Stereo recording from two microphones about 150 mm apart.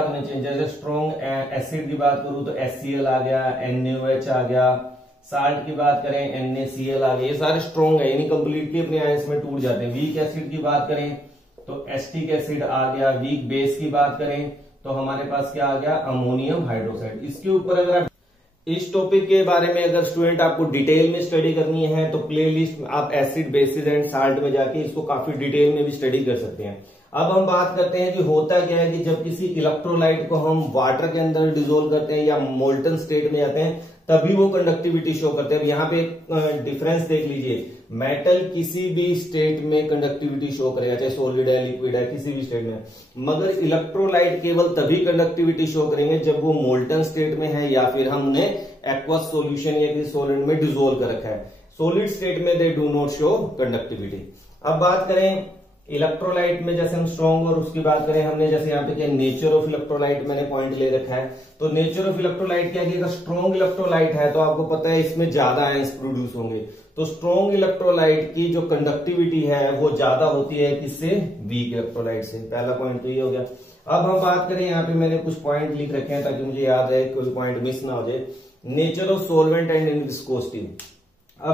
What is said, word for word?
आपने चेंज, जैसे strong acid की बात करूं तो एस सी एल आ गया, एन ए ओ एच आ गया, साल्ट की बात करें एन ए सी एल आ गया, ये सारे स्ट्रॉन्ग है यानी कंप्लीटली अपने आयंस में टूट जाते हैं। वीक एसिड की बात करें तो एस्टिक एसिड आ गया, वीक बेस की बात करें तो हमारे पास क्या आ गया, अमोनियम हाइड्रोक्साइड। इसके ऊपर अगर इस टॉपिक के बारे में अगर स्टूडेंट आपको डिटेल में स्टडी करनी है तो प्लेलिस्ट आप एसिड बेसिस एंड साल्ट में जाके इसको काफी डिटेल में भी स्टडी कर सकते हैं। अब हम बात करते हैं कि होता क्या है कि जब किसी इलेक्ट्रोलाइट को हम वाटर के अंदर डिसोल्व करते हैं या मोल्टन स्टेट में जाते हैं तभी वो कंडक्टिविटी शो करते हैं। यहाँ पे एक डिफरेंस देख लीजिए, मेटल किसी भी स्टेट में कंडक्टिविटी शो करेगा, चाहे सॉलिड है लिक्विड है किसी भी स्टेट में, मगर इलेक्ट्रोलाइट केवल तभी कंडक्टिविटी शो करेंगे जब वो मोल्टन स्टेट में है या फिर हमने एक्वस सॉल्यूशन या किसी सॉलिड में डिसोल्व कर रखा है। सॉलिड स्टेट में they do not show conductivity. अब बात करें इलेक्ट्रोलाइट में, जैसे हम स्ट्रॉन्ग और उसकी बात करें, हमने जैसे यहाँ पे क्या नेचर ऑफ इलेक्ट्रोलाइट मैंने पॉइंट ले रखा है। तो नेचर ऑफ इलेक्ट्रोलाइट क्या है कि अगर स्ट्रॉन्ग इलेक्ट्रोलाइट है तो आपको पता है इसमें ज्यादा आयंस प्रोड्यूस होंगे, तो स्ट्रॉन्ग इलेक्ट्रोलाइट की जो कंडक्टिविटी है वो ज्यादा होती है किससे, वीक इलेक्ट्रोलाइट से। पहला पॉइंट तो ये हो गया। अब हम बात करें, यहाँ पे मैंने कुछ पॉइंट लिख रखे हैं ताकि मुझे याद रहे, कोई पॉइंट मिस ना हो जाए। Nature of solvent and in viscosity.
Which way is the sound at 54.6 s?
15° left (ahead or behind).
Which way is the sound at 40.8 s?
30° left (ahead or behind).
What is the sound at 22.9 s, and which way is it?
A man's voice, 10° left (ahead or behind).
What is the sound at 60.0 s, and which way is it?
A man's voice, 30° left (ahead or behind).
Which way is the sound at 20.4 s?
15° left (ahead or behind).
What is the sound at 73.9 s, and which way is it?
A man's voice, 10° left (ahead or behind).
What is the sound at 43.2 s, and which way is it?
A man's voice, 20° left (ahead or behind).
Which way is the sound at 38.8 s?
30° left (ahead or behind).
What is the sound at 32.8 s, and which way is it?
A man's voice, 20° left (ahead or behind).